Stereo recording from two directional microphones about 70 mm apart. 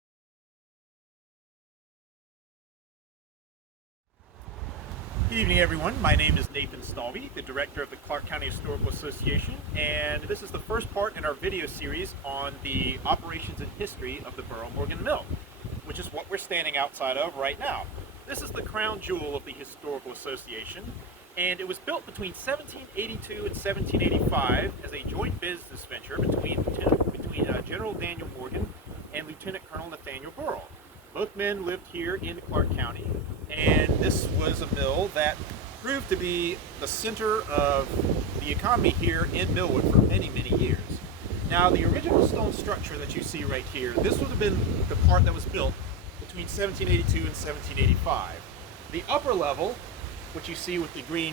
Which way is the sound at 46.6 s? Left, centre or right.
Right.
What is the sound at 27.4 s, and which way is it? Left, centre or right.
Speech, right.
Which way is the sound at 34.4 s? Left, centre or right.
Right.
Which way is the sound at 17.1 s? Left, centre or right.
Right.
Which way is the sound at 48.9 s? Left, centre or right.
Right.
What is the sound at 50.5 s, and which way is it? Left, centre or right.
Speech, centre.